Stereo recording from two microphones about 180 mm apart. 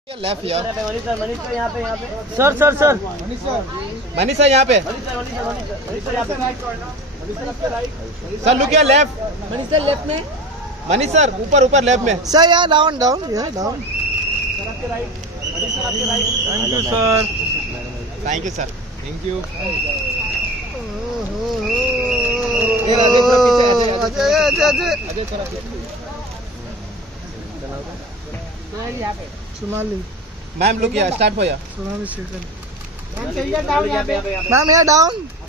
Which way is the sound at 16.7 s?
20° right (ahead or behind).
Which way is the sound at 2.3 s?
15° right (ahead or behind).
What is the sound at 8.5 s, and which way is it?
Speech, 35° right (ahead or behind).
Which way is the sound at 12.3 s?
25° right (ahead or behind).